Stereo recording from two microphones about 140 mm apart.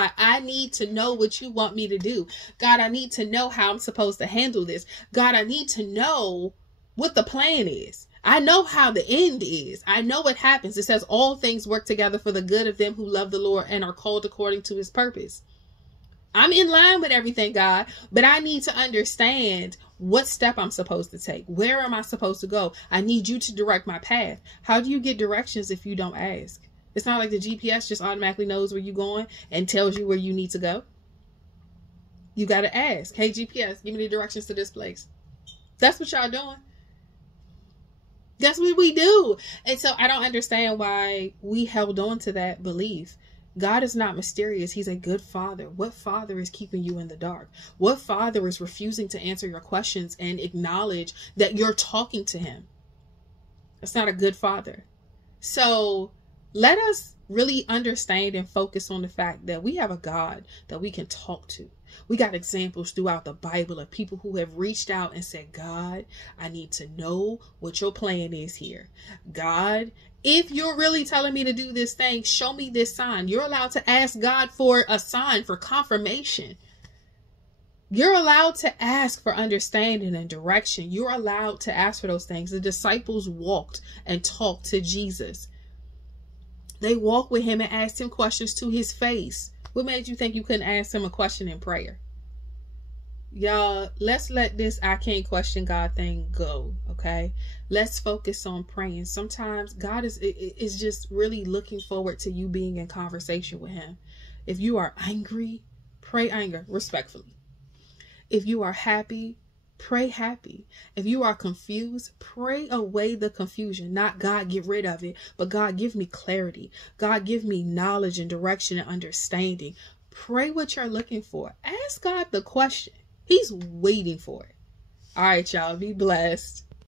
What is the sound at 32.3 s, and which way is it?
Speech, 20° left (ahead or behind).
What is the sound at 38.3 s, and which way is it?
Speech, 25° left (ahead or behind).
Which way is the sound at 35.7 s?
25° left (ahead or behind).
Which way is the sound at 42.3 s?
25° left (ahead or behind).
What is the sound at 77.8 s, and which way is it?
Speech, 25° left (ahead or behind).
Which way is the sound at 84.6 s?
25° left (ahead or behind).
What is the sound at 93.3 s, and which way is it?
A woman's voice, 25° left (ahead or behind).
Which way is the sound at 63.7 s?
25° left (ahead or behind).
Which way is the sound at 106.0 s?
25° left (ahead or behind).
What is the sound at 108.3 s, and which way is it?
A woman's voice, 25° left (ahead or behind).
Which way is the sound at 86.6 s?
25° left (ahead or behind).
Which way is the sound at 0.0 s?
25° left (ahead or behind).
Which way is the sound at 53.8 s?
25° left (ahead or behind).